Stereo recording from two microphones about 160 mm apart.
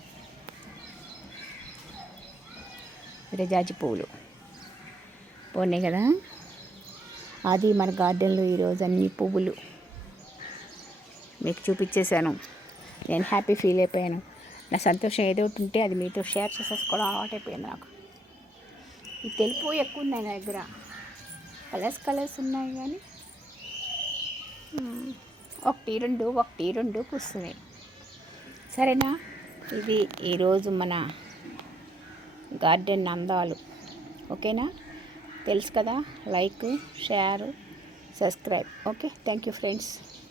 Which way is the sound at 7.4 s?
20° right (ahead or behind).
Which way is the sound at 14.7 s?
45° left (ahead or behind).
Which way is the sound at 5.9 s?
15° right (ahead or behind).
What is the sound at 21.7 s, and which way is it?
Speech, 10° right (ahead or behind).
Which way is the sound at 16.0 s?
10° left (ahead or behind).